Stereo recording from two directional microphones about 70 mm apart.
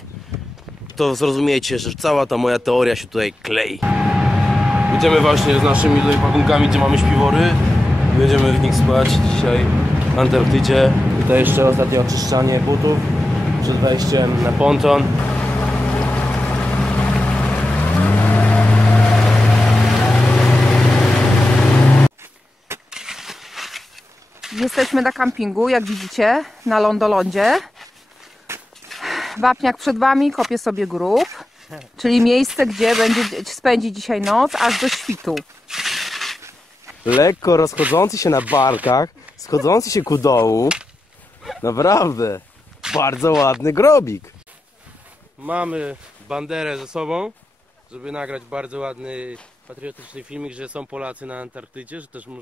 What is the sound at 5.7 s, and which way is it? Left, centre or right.
Speech, centre.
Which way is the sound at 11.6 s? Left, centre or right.
Right.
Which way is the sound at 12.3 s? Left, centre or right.
Right.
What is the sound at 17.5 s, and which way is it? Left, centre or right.
Vehicle, centre.